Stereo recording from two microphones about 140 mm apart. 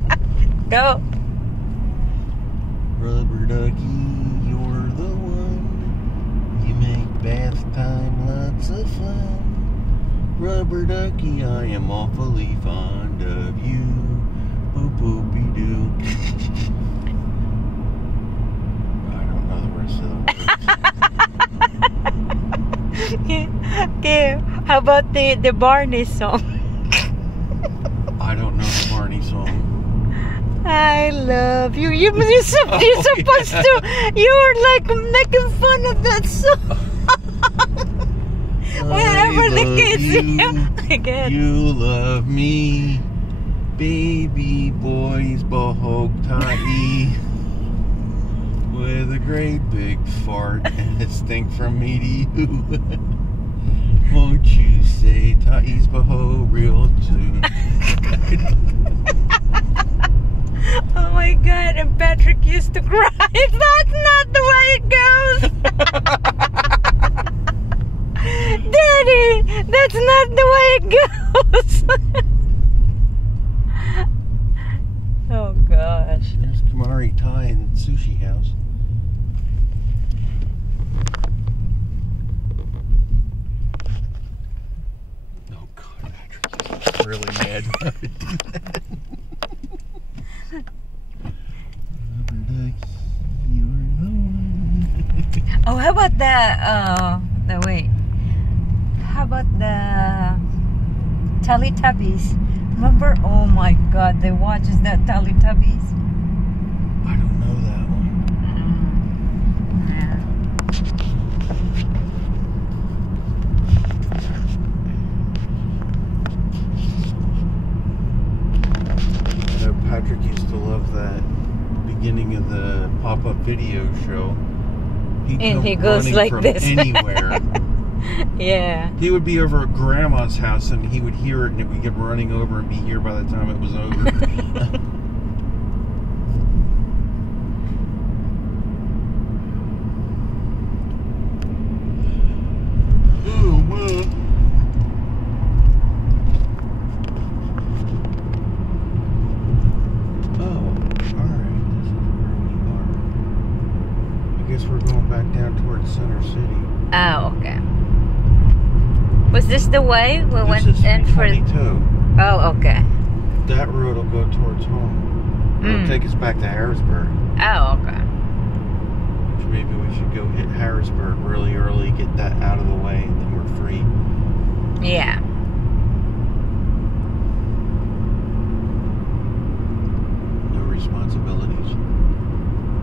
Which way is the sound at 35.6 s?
30° left (ahead or behind).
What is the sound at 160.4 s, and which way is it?
Speech, 10° right (ahead or behind).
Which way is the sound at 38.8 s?
15° left (ahead or behind).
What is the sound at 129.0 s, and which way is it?
Speech, 35° left (ahead or behind).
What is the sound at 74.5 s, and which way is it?
Vehicle, centre (ahead or behind).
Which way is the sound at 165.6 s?
Centre (ahead or behind).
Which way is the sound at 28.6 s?
Centre (ahead or behind).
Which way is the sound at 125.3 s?
10° left (ahead or behind).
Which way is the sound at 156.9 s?
10° right (ahead or behind).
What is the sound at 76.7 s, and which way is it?
Vehicle, 40° left (ahead or behind).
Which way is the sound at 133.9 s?
5° left (ahead or behind).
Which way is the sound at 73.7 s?
Centre (ahead or behind).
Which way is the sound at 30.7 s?
5° right (ahead or behind).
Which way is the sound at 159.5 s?
10° right (ahead or behind).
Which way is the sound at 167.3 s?
5° right (ahead or behind).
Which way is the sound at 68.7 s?
5° right (ahead or behind).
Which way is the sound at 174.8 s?
5° right (ahead or behind).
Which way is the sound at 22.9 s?
5° right (ahead or behind).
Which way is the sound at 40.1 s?
20° right (ahead or behind).